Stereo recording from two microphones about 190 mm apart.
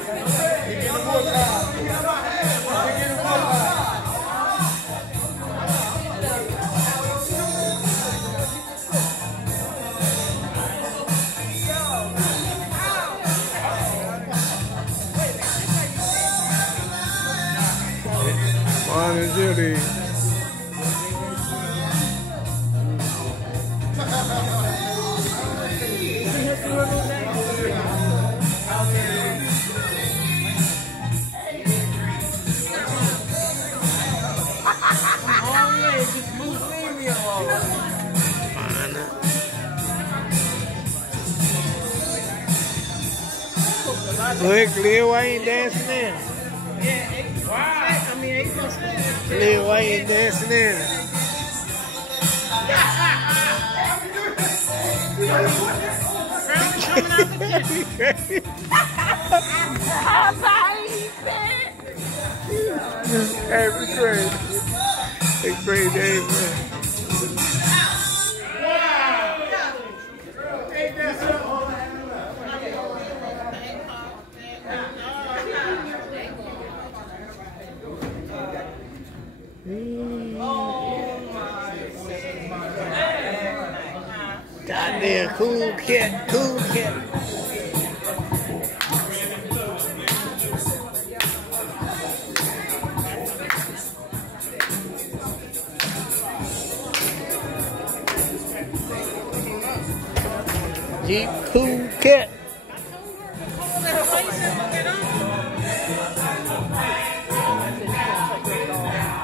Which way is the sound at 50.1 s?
15° right (ahead or behind).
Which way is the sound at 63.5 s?
5° right (ahead or behind).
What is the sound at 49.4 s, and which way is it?
Music, 45° right (ahead or behind).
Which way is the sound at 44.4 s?
Centre (ahead or behind).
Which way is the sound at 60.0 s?
20° left (ahead or behind).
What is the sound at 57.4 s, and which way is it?
Speech, 10° right (ahead or behind).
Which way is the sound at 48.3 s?
65° right (ahead or behind).